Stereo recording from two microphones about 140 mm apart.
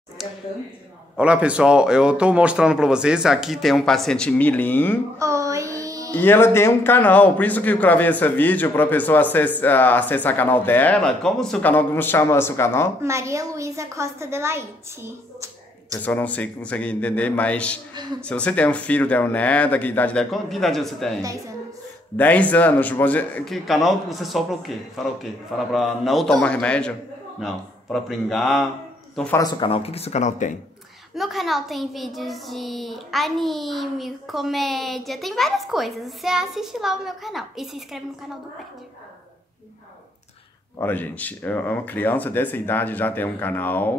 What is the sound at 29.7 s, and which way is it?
Speech, 45° left (ahead or behind).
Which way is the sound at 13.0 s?
20° right (ahead or behind).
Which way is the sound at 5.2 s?
20° right (ahead or behind).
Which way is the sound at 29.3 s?
30° left (ahead or behind).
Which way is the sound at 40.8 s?
15° left (ahead or behind).